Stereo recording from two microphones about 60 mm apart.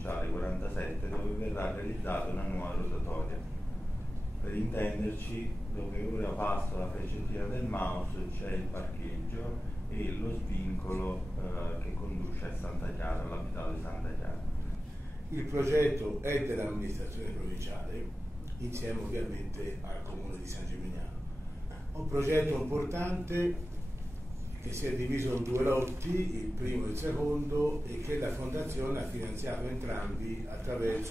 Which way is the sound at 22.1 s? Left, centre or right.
Right.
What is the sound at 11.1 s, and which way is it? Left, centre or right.
A man's voice, left.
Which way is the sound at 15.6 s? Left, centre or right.
Right.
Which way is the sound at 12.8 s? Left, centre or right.
Left.